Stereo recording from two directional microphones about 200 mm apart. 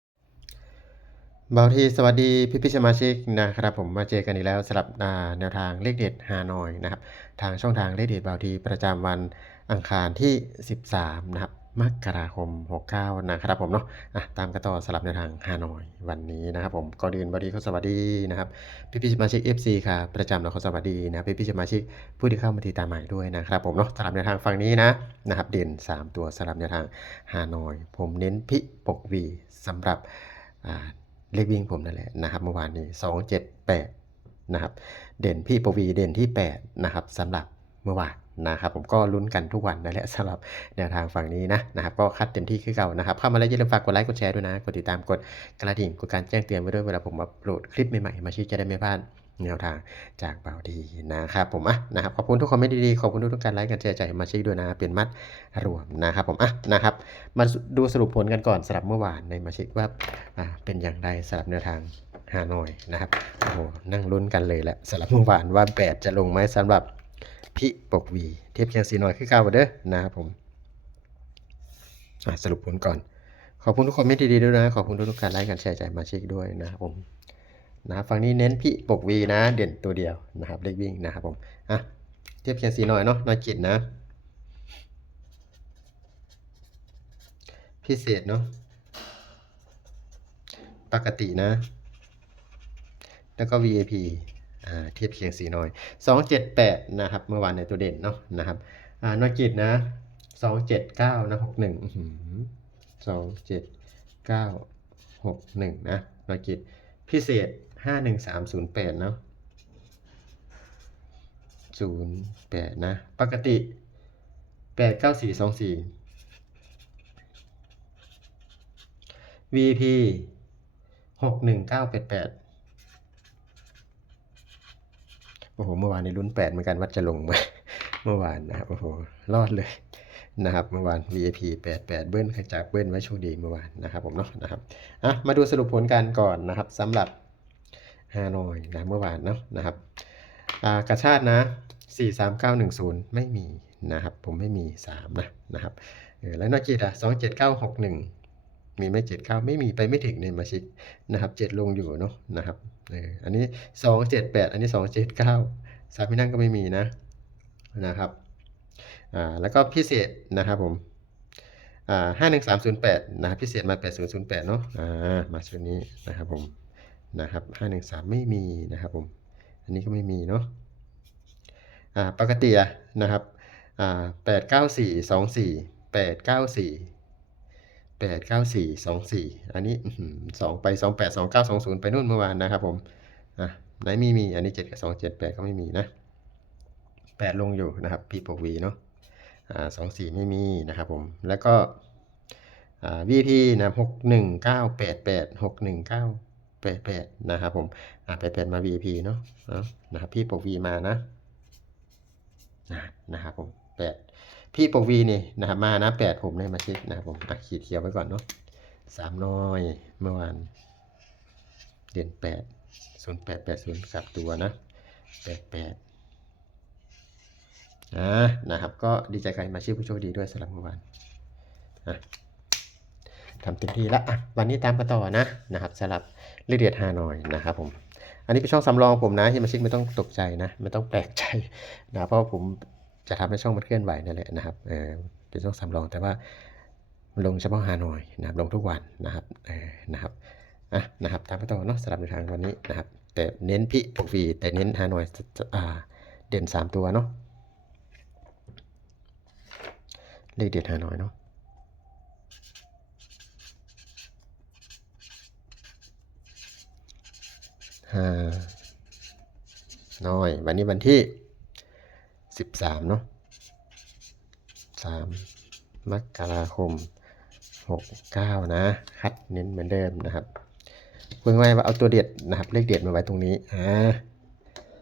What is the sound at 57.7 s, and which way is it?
Speech, 20° left (ahead or behind).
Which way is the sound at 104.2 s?
55° right (ahead or behind).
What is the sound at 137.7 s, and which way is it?
Speech, 25° right (ahead or behind).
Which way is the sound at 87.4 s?
55° right (ahead or behind).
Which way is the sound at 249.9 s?
10° right (ahead or behind).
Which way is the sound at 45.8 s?
15° right (ahead or behind).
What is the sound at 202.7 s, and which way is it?
Speech, 10° right (ahead or behind).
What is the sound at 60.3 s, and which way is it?
Speech, 35° right (ahead or behind).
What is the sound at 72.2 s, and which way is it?
Speech, 30° right (ahead or behind).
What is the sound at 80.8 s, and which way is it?
Speech, 5° right (ahead or behind).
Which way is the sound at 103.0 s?
55° right (ahead or behind).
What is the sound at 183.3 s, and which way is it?
Speech, 45° right (ahead or behind).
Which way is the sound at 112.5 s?
50° right (ahead or behind).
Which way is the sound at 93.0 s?
55° right (ahead or behind).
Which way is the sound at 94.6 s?
50° right (ahead or behind).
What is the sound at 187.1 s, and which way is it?
Speech, 45° right (ahead or behind).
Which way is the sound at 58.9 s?
10° right (ahead or behind).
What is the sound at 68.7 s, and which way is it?
Speech, 35° right (ahead or behind).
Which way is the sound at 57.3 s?
Centre (ahead or behind).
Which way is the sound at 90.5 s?
55° right (ahead or behind).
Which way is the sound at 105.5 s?
55° right (ahead or behind).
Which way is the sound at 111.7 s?
50° right (ahead or behind).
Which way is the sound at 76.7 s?
15° left (ahead or behind).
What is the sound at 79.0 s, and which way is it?
Speech, centre (ahead or behind).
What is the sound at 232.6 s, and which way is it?
Speech, 20° right (ahead or behind).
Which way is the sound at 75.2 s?
25° right (ahead or behind).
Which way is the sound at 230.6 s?
5° right (ahead or behind).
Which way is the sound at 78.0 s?
15° right (ahead or behind).